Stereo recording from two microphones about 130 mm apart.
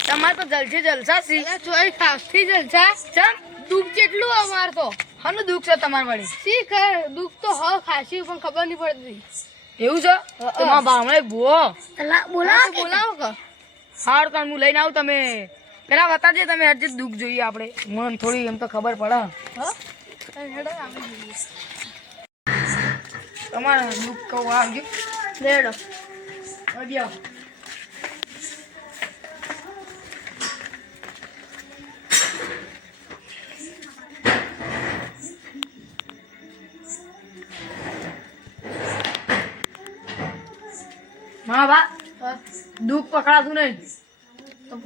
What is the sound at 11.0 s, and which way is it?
A woman's voice, 45° right (ahead or behind).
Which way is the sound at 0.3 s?
35° right (ahead or behind).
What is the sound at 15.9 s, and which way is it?
Speech, 40° right (ahead or behind).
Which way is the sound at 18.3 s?
5° left (ahead or behind).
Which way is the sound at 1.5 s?
10° left (ahead or behind).